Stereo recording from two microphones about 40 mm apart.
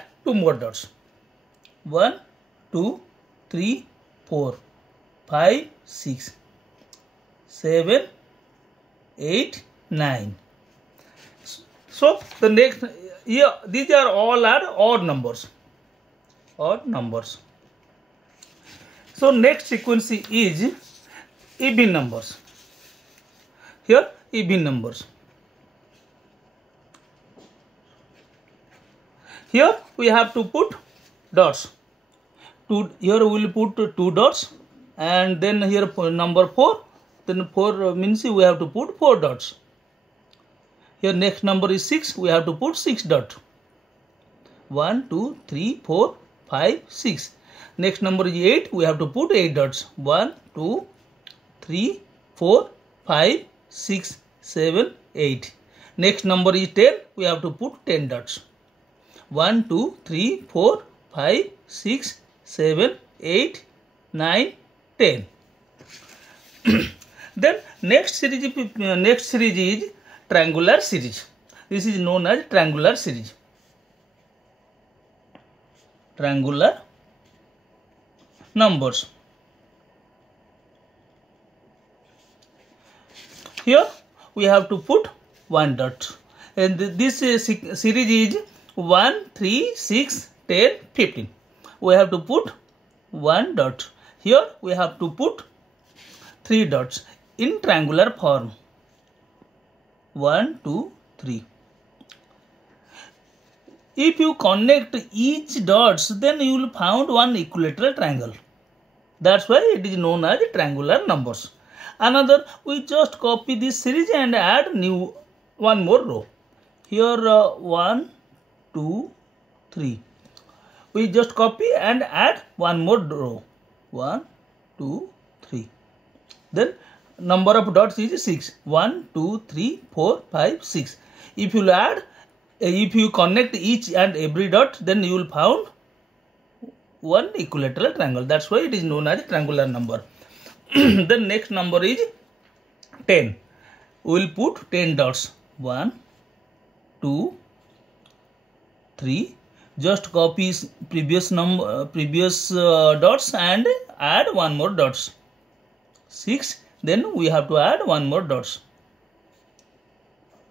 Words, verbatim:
two more dots. one, two, three, four, five, six, seven, eight, nine. So the next, yeah, these are all are odd numbers. Odd numbers. So next sequence is even numbers. Here even numbers. Here we have to put dots. Two, here we will put two dots, and then here number four. Then four means we have to put four dots. Here next number is six. We have to put six dots. One, two, three, four, five, six. Next number is eight. We have to put eight dots. One, two, three, four, five, six, seven, eight. Next number is ten. We have to put ten dots. one, two, three, four, five, six, seven, eight, nine, ten. Then next series, next series is triangular series. This is known as triangular series. Triangular numbers. Here we have to put one dot, and this uh, series is one, three, six, ten, fifteen. We have to put one dot. Here we have to put three dots in triangular form. one, two, three. If you connect each dots, then you will find one equilateral triangle. That's why it is known as triangular numbers. Another, we just copy this series and add new one more row. Here uh, one, two, three. We just copy and add one more row. one, two, three. Then number of dots is six. one, two, three, four, five, six. If you add, if you connect each and every dot, then you will find one equilateral triangle. That's why it is known as triangular number. The next number is ten. We will put ten dots. one, two, three. Just copy previous number, uh, previous uh, dots and add one more dots. six. Then we have to add one more dots.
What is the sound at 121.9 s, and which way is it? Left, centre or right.
Speech, centre.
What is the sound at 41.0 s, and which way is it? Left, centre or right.
Speech, centre.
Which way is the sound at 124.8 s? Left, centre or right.
Centre.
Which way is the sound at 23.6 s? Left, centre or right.
Centre.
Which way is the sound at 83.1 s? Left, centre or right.
Centre.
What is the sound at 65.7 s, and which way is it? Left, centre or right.
Throat clearing, centre.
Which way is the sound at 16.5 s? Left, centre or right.
Centre.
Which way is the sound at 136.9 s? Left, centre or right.
Centre.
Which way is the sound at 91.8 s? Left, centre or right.
Centre.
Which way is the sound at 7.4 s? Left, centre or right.
Centre.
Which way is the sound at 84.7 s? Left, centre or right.
Centre.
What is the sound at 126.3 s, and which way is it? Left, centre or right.
Speech, centre.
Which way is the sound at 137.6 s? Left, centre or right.
Centre.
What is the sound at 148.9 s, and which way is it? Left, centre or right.
Speech, centre.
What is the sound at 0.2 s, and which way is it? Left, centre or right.
Speech, centre.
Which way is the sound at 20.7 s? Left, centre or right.
Centre.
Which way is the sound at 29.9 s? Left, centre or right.
Centre.